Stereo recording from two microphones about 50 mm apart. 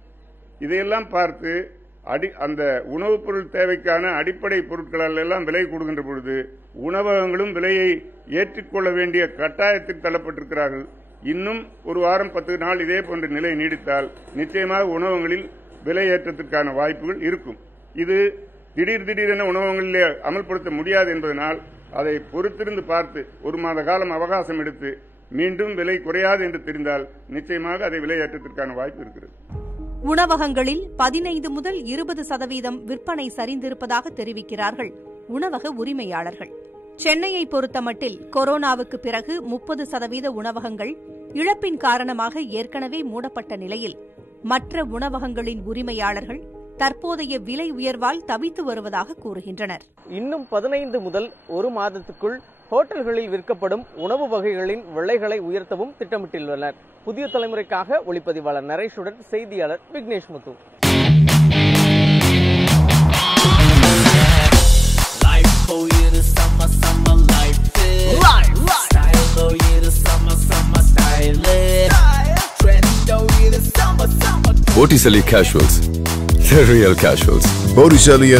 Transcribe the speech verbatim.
இதையெல்லாம் பார்த்து அடி அந்த உணவுப் பொருள் தேவைக்கான அடிப்படை பொருட்கள் எல்லாம் விலை கொடுக்கின்ற பொழுது உணவகங்களும் விலையை ஏற்றுக்கொள்ள வேண்டிய கட்டாயத்தில் தள்ளப்பட்டிருக்கிறார்கள். இன்னும் ஒரு வாரம் பத்து நாள் இதே போன்ற நிலை நீடித்தால் நிச்சயமாக உணவகங்களில் விலை ஏற்றத்திற்கான வாய்ப்புகள் இருக்கும். இது திடீர் திடீரென உணவகங்களிலே அமல்படுத்த முடியாது என்பதனால் அதை பொறுத்திருந்து பார்த்து ஒரு மாத காலம் அவகாசம் எடுத்து மீண்டும் விலை குறையாது என்று தெரிந்தால் நிச்சயமாக அதை விலை ஏற்றத்திற்கான வாய்ப்பு இருக்கிறது. உணவகங்களில் பதினைந்து முதல் இருபது சதவீதம் விற்பனை சரிந்திருப்பதாக தெரிவிக்கிறார்கள் உணவக உரிமையாளர்கள். சென்னையை பொறுத்தமட்டில் கொரோனாவுக்கு பிறகு முப்பது சதவீத உணவகங்கள் இழப்பின் காரணமாக ஏற்கனவே மூடப்பட்ட நிலையில் மற்ற உணவகங்களின் உரிமையாளர்கள் தற்போதைய விலை உயர்வால் தவித்து வருவதாக கூறுகின்றனர். இன்னும் பதினைந்து முதல் ஒரு மாதத்துக்குள் ஹோட்டல்களில் விற்கப்படும் உணவு வகைகளின் விலைகளை உயர்த்தவும் திட்டமிட்டுள்ளனர். புதிய தலைமுறைக்காக ஒளிப்பதிவாளர் நரேஷுடன் செய்தியாளர் விக்னேஷ் முத்து. Botticelli Casuals, the real casuals. Botticelli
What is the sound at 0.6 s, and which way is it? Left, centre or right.
A man's voice, right.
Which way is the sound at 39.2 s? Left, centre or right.
Right.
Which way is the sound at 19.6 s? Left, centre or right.
Right.